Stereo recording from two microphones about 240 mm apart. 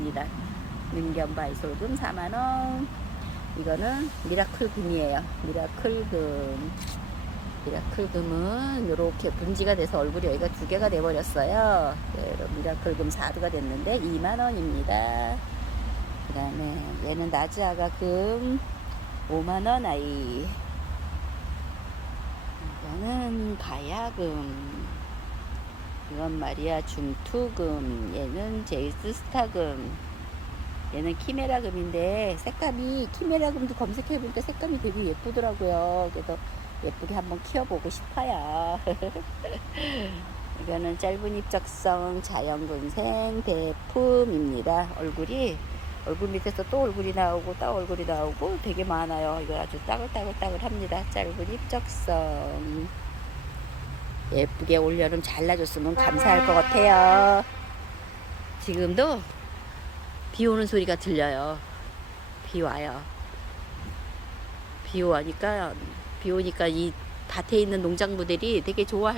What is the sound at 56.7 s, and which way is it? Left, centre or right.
Speech, centre.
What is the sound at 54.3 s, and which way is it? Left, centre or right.
Speech, centre.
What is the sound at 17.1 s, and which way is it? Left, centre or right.
Speech, centre.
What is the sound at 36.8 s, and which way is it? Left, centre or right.
Speech, centre.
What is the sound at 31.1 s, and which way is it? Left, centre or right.
Speech, centre.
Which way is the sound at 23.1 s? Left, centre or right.
Centre.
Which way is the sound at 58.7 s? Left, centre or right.
Centre.